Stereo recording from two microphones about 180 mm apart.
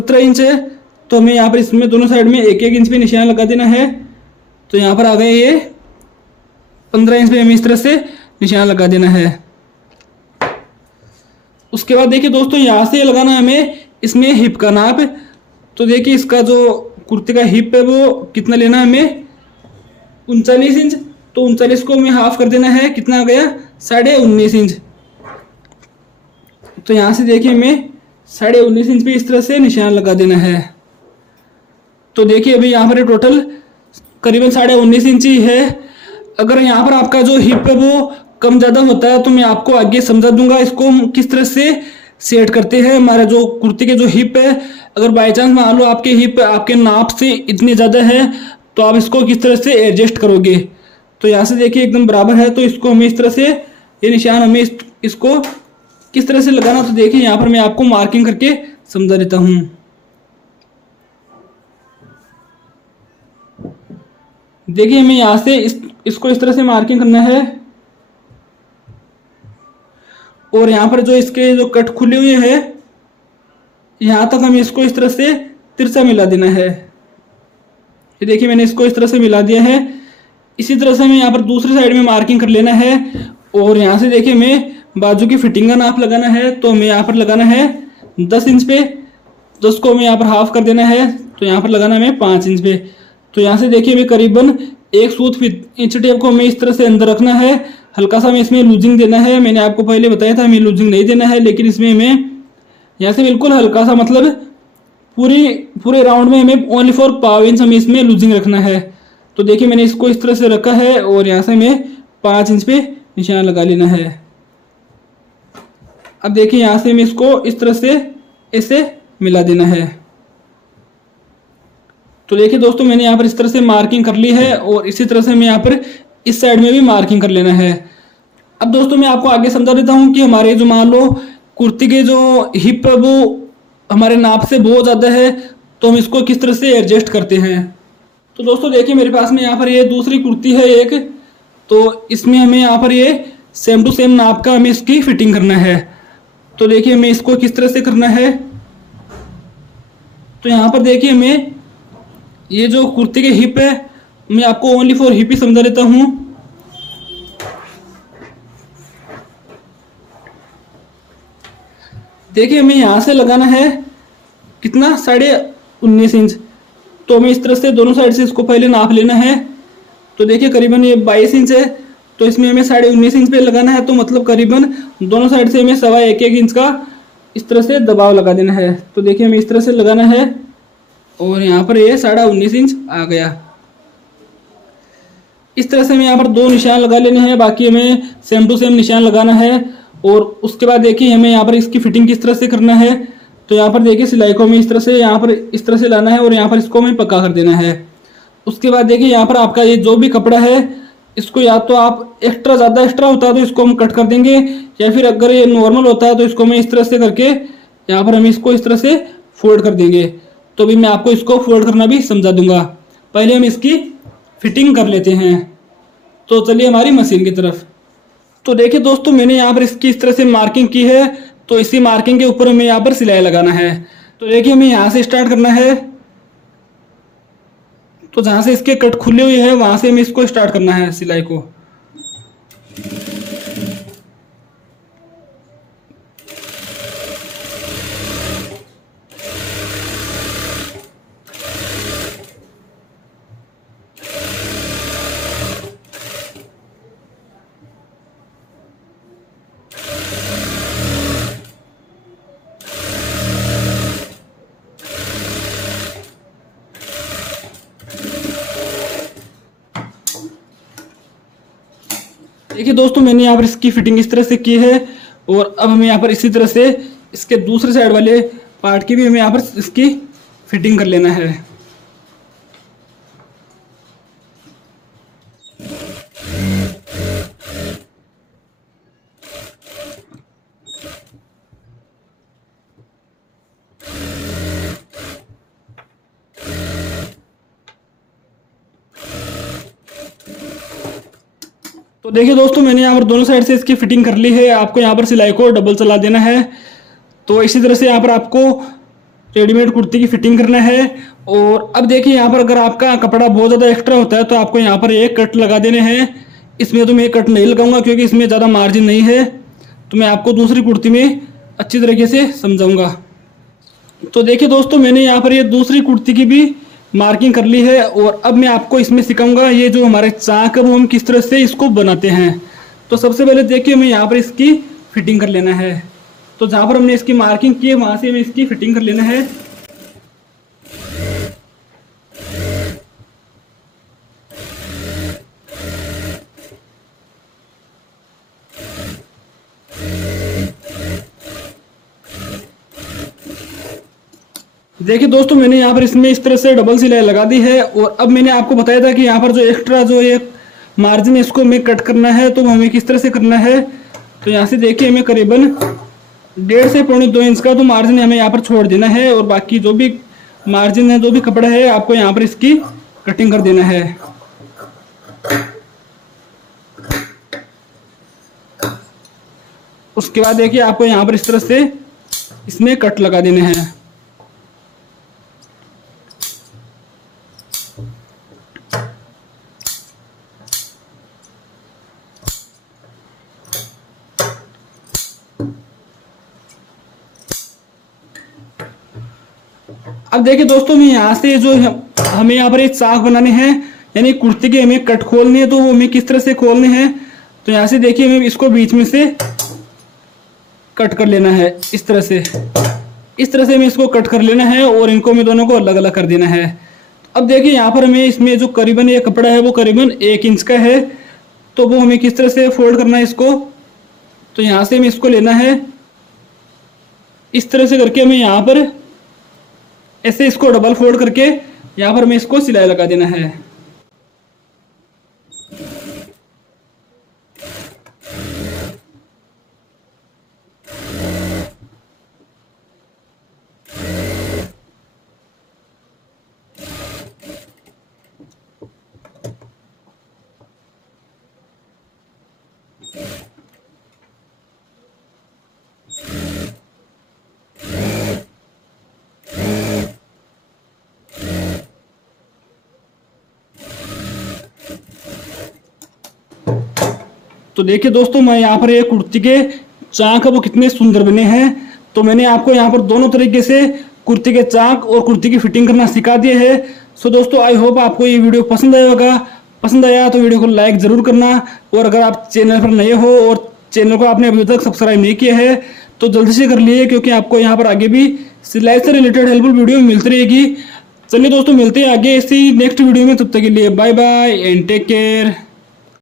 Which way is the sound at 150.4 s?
60° left (ahead or behind).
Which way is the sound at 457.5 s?
55° left (ahead or behind).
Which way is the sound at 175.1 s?
35° left (ahead or behind).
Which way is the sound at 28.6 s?
30° left (ahead or behind).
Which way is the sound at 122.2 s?
40° left (ahead or behind).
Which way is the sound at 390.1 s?
60° left (ahead or behind).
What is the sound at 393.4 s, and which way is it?
A man's voice, 50° left (ahead or behind).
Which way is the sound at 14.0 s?
55° left (ahead or behind).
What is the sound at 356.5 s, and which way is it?
A man's voice, 50° left (ahead or behind).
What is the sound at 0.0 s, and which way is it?
A man's voice, 55° left (ahead or behind).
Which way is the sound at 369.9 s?
60° left (ahead or behind).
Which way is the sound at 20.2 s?
60° left (ahead or behind).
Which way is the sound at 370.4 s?
55° left (ahead or behind).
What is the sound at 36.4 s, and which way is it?
A man's voice, 70° left (ahead or behind).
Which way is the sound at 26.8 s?
50° left (ahead or behind).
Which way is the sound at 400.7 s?
50° left (ahead or behind).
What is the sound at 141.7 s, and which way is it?
A man's voice, 45° left (ahead or behind).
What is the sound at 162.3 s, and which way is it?
Speech, 55° left (ahead or behind).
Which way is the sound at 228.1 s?
55° left (ahead or behind).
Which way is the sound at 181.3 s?
50° left (ahead or behind).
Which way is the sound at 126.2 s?
35° left (ahead or behind).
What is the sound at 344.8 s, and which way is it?
A man's voice, 60° left (ahead or behind).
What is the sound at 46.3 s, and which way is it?
Speech, 60° left (ahead or behind).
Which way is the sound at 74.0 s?
50° left (ahead or behind).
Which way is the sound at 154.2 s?
45° left (ahead or behind).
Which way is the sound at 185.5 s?
55° left (ahead or behind).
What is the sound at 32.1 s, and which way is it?
A man's voice, 70° left (ahead or behind).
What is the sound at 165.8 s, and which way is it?
Speech, 40° left (ahead or behind).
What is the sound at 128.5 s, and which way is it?
Speech, 50° left (ahead or behind).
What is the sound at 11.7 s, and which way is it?
Speech, 55° left (ahead or behind).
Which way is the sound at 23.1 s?
60° left (ahead or behind).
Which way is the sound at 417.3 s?
40° left (ahead or behind).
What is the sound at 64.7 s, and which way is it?
Speech, 35° left (ahead or behind).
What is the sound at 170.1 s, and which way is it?
A man's voice, 60° left (ahead or behind).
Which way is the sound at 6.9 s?
60° left (ahead or behind).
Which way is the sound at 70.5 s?
45° left (ahead or behind).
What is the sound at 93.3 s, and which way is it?
Speech, 30° left (ahead or behind).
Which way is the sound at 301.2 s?
60° left (ahead or behind).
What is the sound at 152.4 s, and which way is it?
A man's voice, 70° left (ahead or behind).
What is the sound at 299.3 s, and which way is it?
A man's voice, 40° left (ahead or behind).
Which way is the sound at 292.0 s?
50° left (ahead or behind).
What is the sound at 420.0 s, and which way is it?
A man's voice, 50° left (ahead or behind).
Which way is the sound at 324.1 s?
60° left (ahead or behind).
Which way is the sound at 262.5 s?
50° left (ahead or behind).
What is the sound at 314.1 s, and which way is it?
A man's voice, 45° left (ahead or behind).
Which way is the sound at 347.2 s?
50° left (ahead or behind).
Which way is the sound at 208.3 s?
30° left (ahead or behind).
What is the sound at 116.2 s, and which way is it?
Speech, 40° left (ahead or behind).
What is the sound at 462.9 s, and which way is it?
Speech, 55° left (ahead or behind).